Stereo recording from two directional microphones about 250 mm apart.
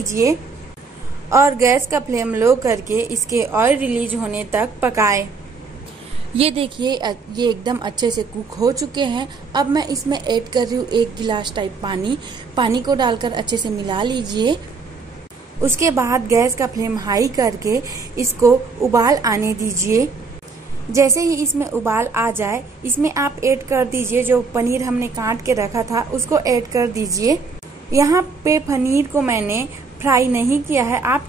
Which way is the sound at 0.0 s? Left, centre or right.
Centre.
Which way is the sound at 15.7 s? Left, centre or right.
Centre.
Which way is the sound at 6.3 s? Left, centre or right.
Right.